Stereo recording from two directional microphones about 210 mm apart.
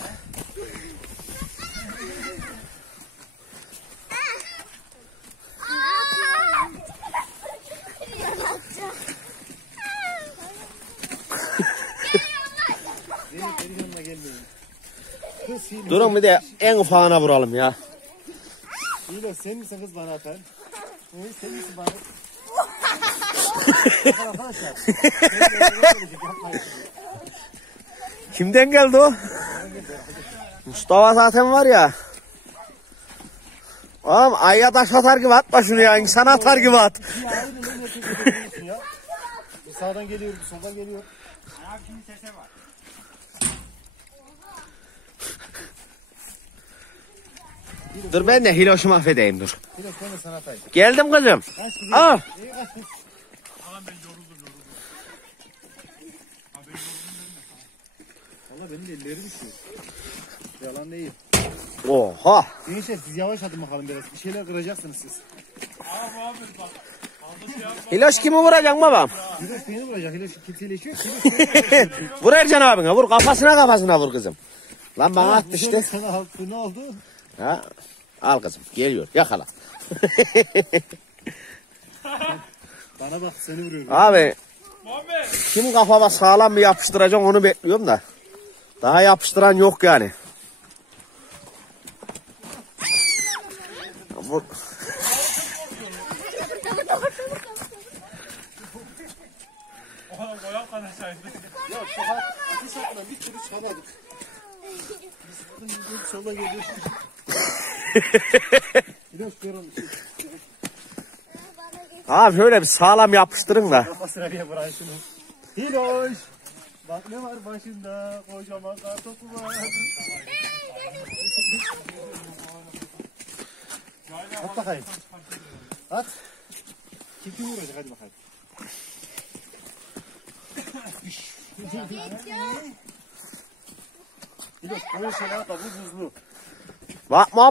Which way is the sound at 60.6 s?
45° left (ahead or behind).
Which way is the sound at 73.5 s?
20° left (ahead or behind).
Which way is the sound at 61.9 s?
15° left (ahead or behind).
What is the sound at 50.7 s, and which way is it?
Speech, 5° left (ahead or behind).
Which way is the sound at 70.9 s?
25° left (ahead or behind).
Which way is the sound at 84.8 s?
40° left (ahead or behind).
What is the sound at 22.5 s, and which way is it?
Livestock, 15° left (ahead or behind).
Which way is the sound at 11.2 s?
15° left (ahead or behind).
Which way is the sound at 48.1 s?
35° left (ahead or behind).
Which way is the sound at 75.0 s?
35° left (ahead or behind).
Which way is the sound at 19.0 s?
30° left (ahead or behind).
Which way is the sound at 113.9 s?
10° right (ahead or behind).